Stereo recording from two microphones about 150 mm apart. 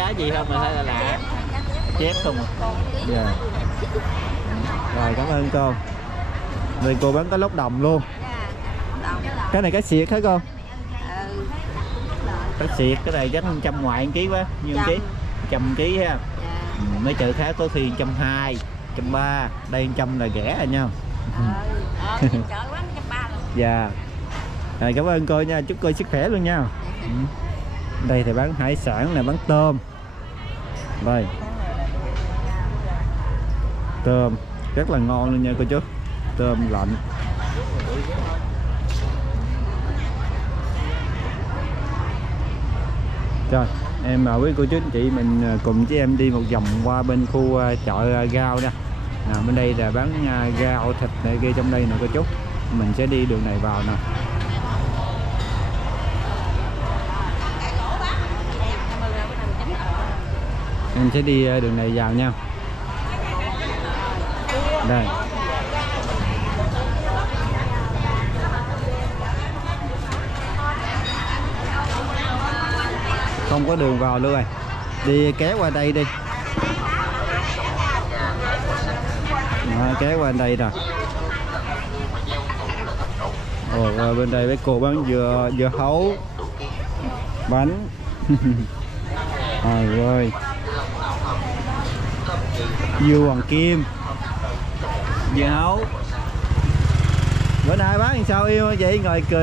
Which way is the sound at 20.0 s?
20° left (ahead or behind).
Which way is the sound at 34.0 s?
20° left (ahead or behind).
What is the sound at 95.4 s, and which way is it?
Speech, 20° left (ahead or behind).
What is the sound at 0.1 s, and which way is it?
Speech, 5° left (ahead or behind).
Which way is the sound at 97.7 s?
25° left (ahead or behind).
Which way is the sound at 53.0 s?
20° left (ahead or behind).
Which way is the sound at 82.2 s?
Centre (ahead or behind).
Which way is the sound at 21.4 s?
Centre (ahead or behind).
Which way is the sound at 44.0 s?
25° left (ahead or behind).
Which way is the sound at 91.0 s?
Centre (ahead or behind).